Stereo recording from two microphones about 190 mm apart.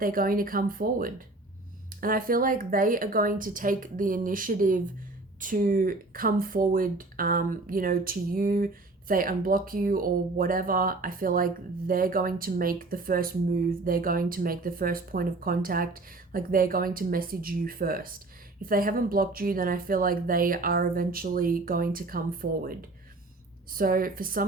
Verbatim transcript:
they're going to come forward. And I feel like they are going to take the initiative to come forward, um, you know, to you. If they unblock you or whatever, I feel like they're going to make the first move. They're going to make the first point of contact. Like, they're going to message you first. If they haven't blocked you, then I feel like they are eventually going to come forward. So for some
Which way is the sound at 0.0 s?
50° right (ahead or behind).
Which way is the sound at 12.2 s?
50° right (ahead or behind).